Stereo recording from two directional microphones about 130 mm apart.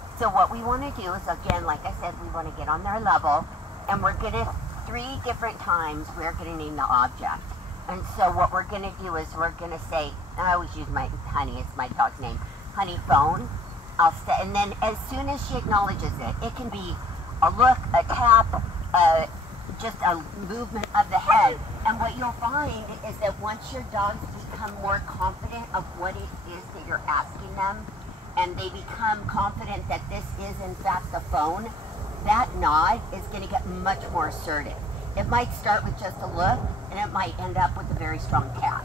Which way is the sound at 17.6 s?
45° right (ahead or behind).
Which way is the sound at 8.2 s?
35° right (ahead or behind).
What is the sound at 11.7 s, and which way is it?
Speech, 30° right (ahead or behind).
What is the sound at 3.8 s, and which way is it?
Speech, 45° right (ahead or behind).